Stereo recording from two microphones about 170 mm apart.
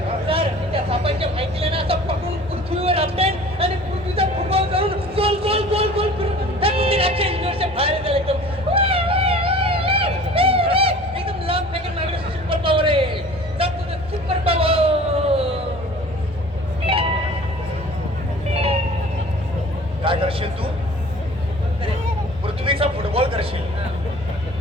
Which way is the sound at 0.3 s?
35° right (ahead or behind).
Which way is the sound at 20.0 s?
30° right (ahead or behind).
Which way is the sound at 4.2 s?
35° right (ahead or behind).